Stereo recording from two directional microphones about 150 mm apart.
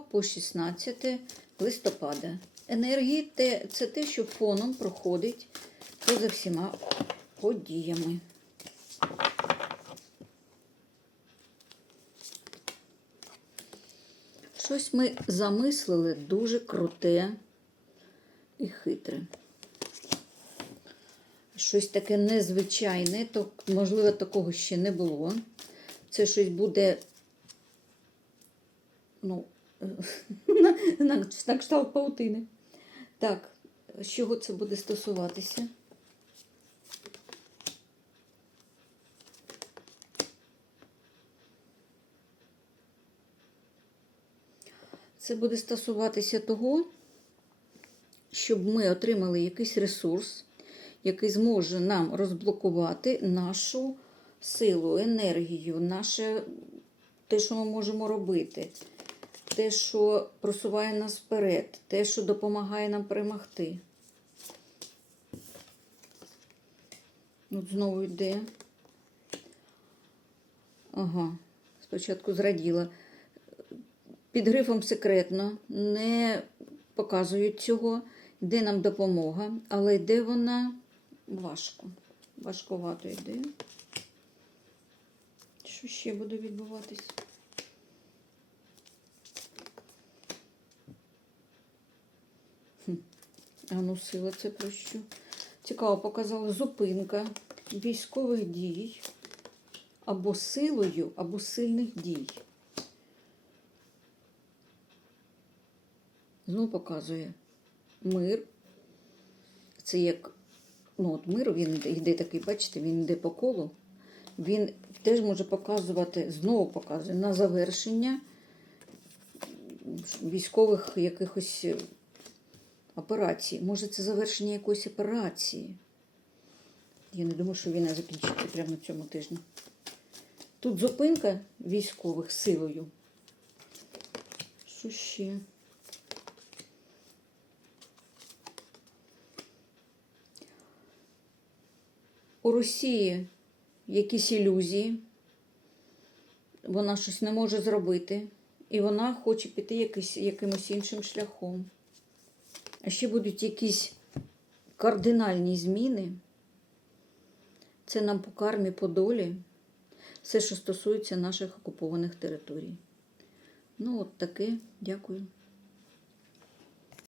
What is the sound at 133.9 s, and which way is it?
Crumpling, 10° right (ahead or behind).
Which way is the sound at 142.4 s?
15° right (ahead or behind).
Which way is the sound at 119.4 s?
30° left (ahead or behind).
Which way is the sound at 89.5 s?
20° left (ahead or behind).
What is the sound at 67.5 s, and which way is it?
Speech, 20° right (ahead or behind).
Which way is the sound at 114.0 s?
20° right (ahead or behind).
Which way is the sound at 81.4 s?
15° right (ahead or behind).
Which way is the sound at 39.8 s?
10° left (ahead or behind).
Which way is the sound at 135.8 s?
20° left (ahead or behind).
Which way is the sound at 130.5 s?
20° right (ahead or behind).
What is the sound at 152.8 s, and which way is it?
Speech, 15° right (ahead or behind).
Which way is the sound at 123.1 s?
20° right (ahead or behind).